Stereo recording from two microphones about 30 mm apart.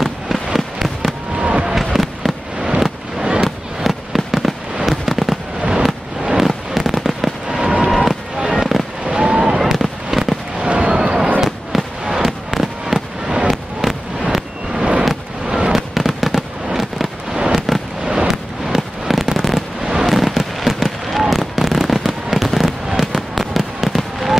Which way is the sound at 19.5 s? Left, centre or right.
Right.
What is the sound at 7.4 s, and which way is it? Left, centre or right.
Fireworks, right.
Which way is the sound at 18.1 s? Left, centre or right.
Right.